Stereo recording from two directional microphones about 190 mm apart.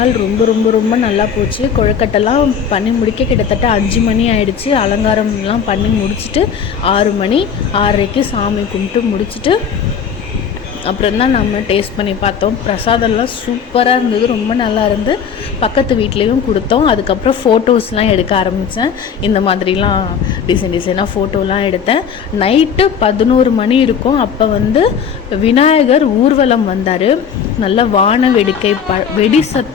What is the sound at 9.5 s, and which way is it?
A woman's voice, 30° left (ahead or behind).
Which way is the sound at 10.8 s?
30° left (ahead or behind).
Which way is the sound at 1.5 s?
30° left (ahead or behind).